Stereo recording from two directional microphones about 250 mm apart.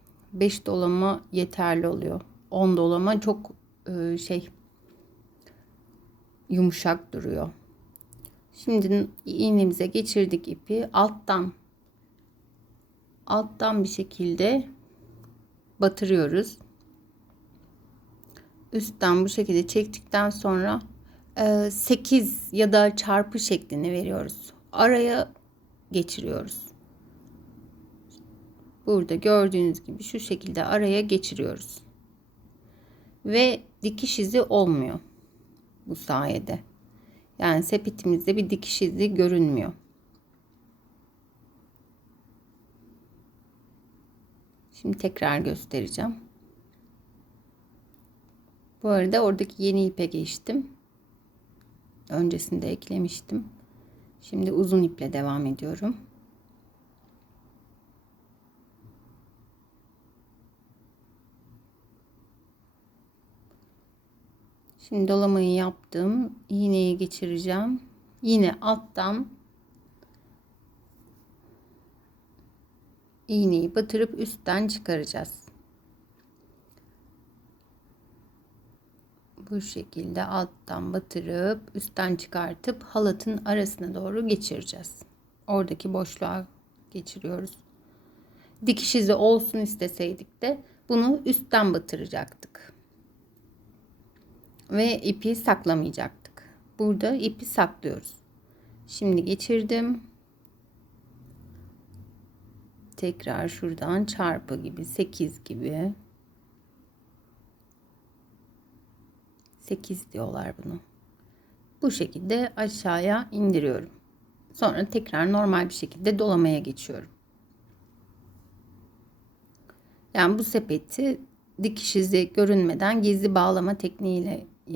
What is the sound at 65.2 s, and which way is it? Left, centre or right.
Speech, centre.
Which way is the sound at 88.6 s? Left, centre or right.
Centre.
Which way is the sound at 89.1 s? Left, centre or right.
Left.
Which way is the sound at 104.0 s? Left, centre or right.
Centre.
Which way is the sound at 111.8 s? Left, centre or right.
Centre.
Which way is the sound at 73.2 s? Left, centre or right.
Centre.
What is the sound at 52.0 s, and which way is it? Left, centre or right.
Speech, centre.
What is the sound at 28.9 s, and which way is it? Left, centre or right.
A woman's voice, centre.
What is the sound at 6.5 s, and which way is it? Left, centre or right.
Speech, centre.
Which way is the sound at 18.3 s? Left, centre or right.
Centre.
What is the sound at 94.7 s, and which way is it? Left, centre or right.
A woman's voice, centre.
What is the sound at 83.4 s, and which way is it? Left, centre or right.
Speech, centre.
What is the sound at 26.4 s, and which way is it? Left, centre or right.
Speech, left.